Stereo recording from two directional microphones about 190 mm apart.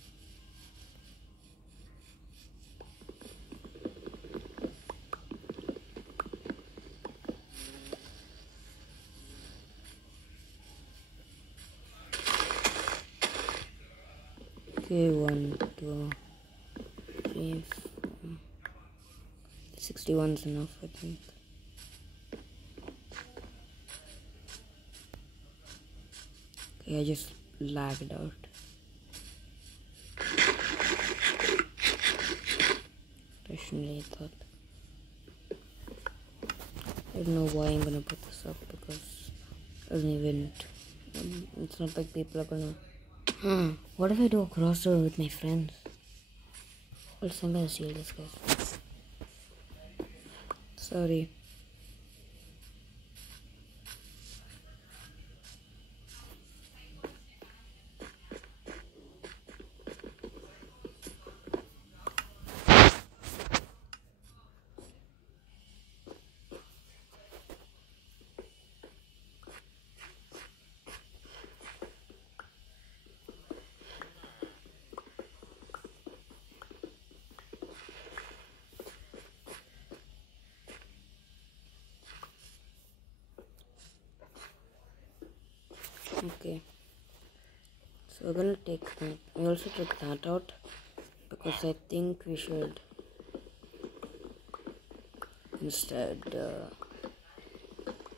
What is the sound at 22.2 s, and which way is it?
Walk, 40° right (ahead or behind).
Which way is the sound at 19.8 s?
Centre (ahead or behind).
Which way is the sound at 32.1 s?
50° right (ahead or behind).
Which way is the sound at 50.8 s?
Centre (ahead or behind).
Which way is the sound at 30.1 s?
50° right (ahead or behind).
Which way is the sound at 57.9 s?
45° right (ahead or behind).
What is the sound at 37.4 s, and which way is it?
Speech, centre (ahead or behind).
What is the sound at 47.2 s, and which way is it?
Speech, centre (ahead or behind).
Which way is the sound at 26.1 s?
45° right (ahead or behind).